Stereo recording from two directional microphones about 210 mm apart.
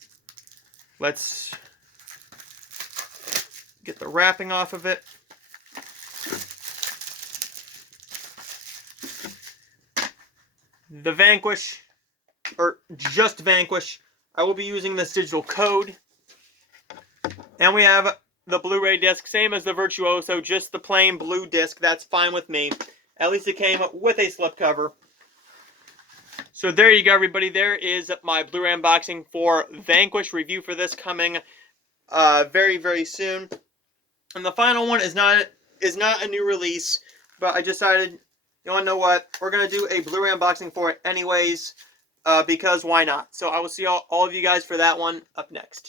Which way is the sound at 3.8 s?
10° right (ahead or behind).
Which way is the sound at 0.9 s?
10° right (ahead or behind).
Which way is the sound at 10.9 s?
10° right (ahead or behind).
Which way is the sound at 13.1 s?
20° right (ahead or behind).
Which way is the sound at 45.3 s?
25° right (ahead or behind).